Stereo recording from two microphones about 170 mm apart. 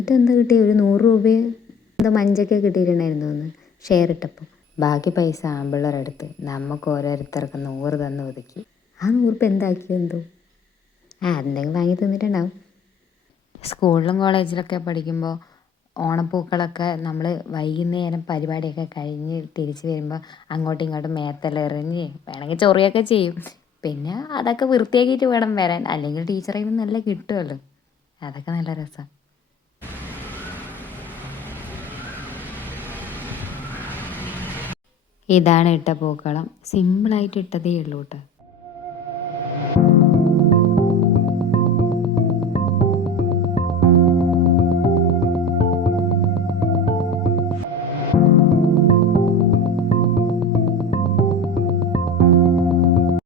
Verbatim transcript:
എന്നിട്ട് എന്താ കിട്ടിയ ഒരു നൂറ് രൂപയും എന്താ മഞ്ചൊക്കെ കിട്ടിയിട്ടുണ്ടായിരുന്നു എന്ന് ഷെയർ ഇട്ടപ്പോൾ. ബാക്കി പൈസ ആമ്പിള്ളേരെടുത്ത് നമുക്ക് ഓരോരുത്തർക്ക് നൂറ് തന്ന് ഒതുക്കി. ആ നൂറുപ്പ് എന്താക്കിയെന്തോ ആ എന്തെങ്കിലും വാങ്ങി തന്നിട്ടുണ്ടാവും. സ്കൂളിലും കോളേജിലൊക്കെ പഠിക്കുമ്പോൾ ഓണപ്പൂക്കളൊക്കെ നമ്മൾ വൈകുന്നേരം പരിപാടിയൊക്കെ കഴിഞ്ഞ് തിരിച്ച് വരുമ്പോൾ അങ്ങോട്ടും ഇങ്ങോട്ടും മേത്തെല്ലാം എറിഞ്ഞ് വേണമെങ്കിൽ ചൊറിയൊക്കെ ചെയ്യും. പിന്നെ അതൊക്കെ വൃത്തിയാക്കിയിട്ട് വേണം വരാൻ, അല്ലെങ്കിൽ ടീച്ചറിൽ നിന്ന് നല്ല കിട്ടുമല്ലോ. അതൊക്കെ നല്ല രസം. ഇതാണ് ഇട്ട പൂക്കളം. സിമ്പിളായിട്ട് ഇട്ടതേ ഉള്ളൂ കേട്ടോ.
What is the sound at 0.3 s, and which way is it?
A woman's voice, 15° left (ahead or behind).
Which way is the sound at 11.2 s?
5° left (ahead or behind).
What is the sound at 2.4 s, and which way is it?
A woman's voice, 20° left (ahead or behind).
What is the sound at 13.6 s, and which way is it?
A woman's voice, 30° left (ahead or behind).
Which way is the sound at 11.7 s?
20° left (ahead or behind).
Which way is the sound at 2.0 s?
Centre (ahead or behind).